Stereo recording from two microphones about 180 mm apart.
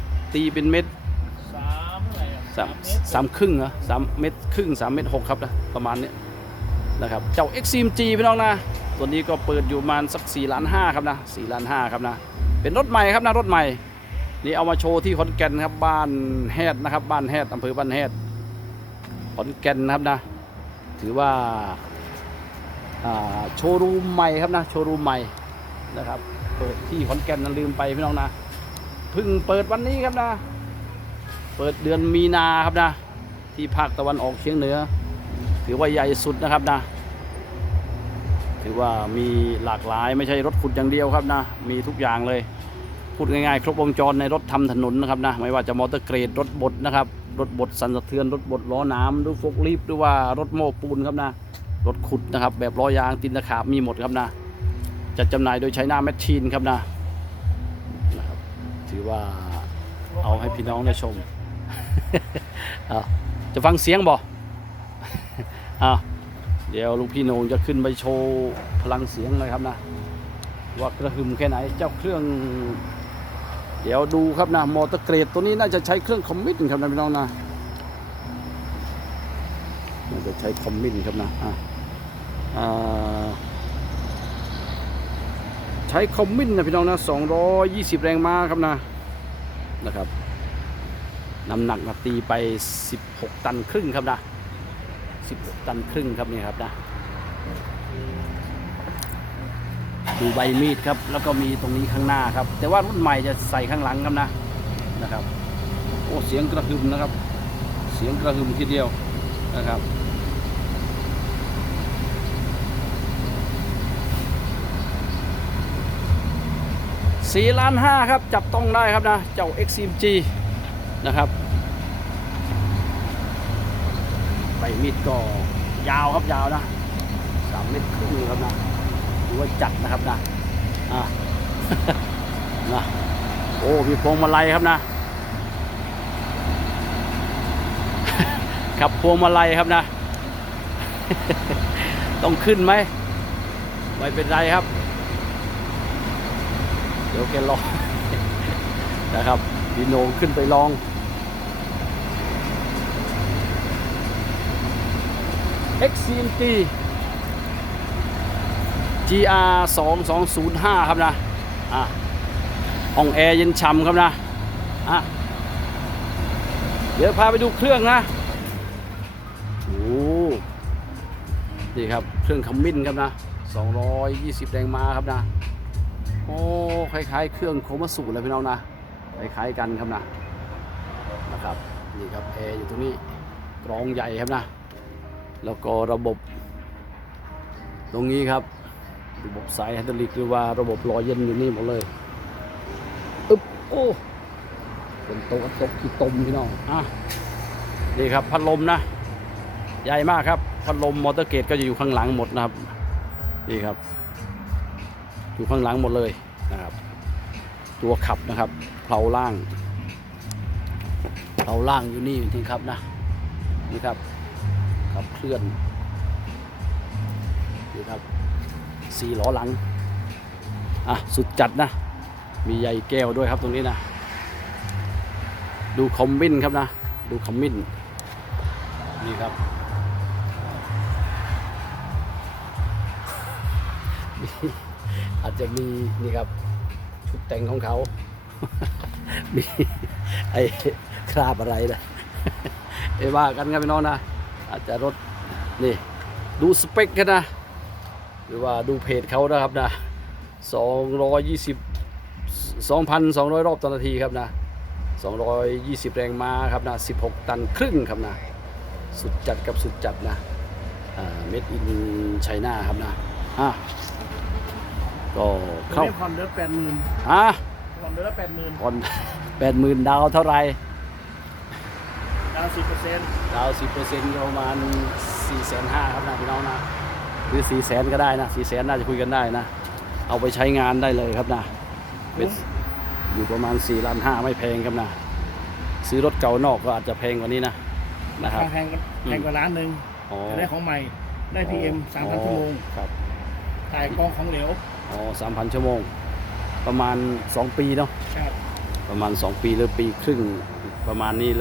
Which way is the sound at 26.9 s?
Centre (ahead or behind).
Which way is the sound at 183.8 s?
5° right (ahead or behind).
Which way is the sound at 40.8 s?
15° left (ahead or behind).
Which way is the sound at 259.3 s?
5° left (ahead or behind).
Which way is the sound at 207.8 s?
Centre (ahead or behind).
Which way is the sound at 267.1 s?
5° right (ahead or behind).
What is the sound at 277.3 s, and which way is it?
Speech, 10° right (ahead or behind).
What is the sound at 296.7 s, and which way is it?
Speech, 15° right (ahead or behind).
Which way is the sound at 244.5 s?
5° left (ahead or behind).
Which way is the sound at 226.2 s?
10° right (ahead or behind).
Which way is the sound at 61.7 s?
5° left (ahead or behind).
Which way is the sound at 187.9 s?
15° right (ahead or behind).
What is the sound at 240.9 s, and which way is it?
Speech, 15° left (ahead or behind).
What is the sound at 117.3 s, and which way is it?
Speech, 5° left (ahead or behind).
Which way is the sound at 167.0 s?
5° left (ahead or behind).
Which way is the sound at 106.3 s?
5° right (ahead or behind).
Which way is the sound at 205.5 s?
Centre (ahead or behind).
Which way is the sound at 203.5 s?
5° right (ahead or behind).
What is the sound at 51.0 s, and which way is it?
Speech, 15° right (ahead or behind).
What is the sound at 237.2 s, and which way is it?
Speech, centre (ahead or behind).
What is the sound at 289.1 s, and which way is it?
Speech, 65° left (ahead or behind).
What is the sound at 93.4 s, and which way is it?
Speech, 5° left (ahead or behind).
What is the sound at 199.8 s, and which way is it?
A man's voice, 5° left (ahead or behind).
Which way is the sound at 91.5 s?
Centre (ahead or behind).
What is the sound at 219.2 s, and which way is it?
Speech, 15° left (ahead or behind).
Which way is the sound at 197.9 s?
10° left (ahead or behind).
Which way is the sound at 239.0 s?
10° right (ahead or behind).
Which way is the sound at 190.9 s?
25° left (ahead or behind).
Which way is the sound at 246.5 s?
5° right (ahead or behind).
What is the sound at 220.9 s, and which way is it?
Speech, 5° left (ahead or behind).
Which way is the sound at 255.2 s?
5° left (ahead or behind).